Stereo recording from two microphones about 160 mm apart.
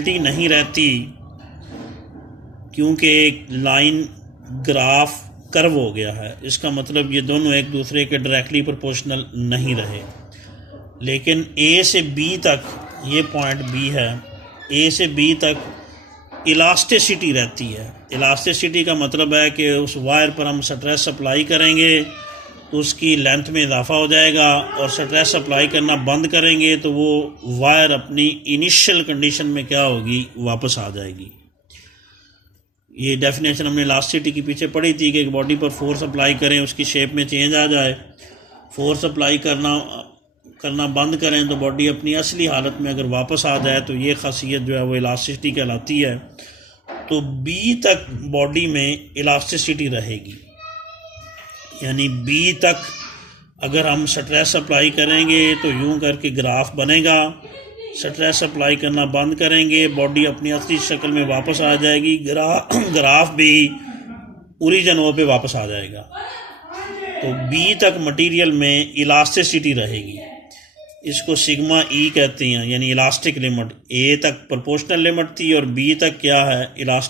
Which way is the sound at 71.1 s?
55° right (ahead or behind).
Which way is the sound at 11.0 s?
55° right (ahead or behind).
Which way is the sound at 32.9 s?
60° right (ahead or behind).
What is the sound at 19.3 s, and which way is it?
A man's voice, 55° right (ahead or behind).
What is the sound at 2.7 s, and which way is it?
A man's voice, 65° right (ahead or behind).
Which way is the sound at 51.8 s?
55° right (ahead or behind).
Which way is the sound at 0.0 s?
55° right (ahead or behind).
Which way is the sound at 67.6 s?
55° right (ahead or behind).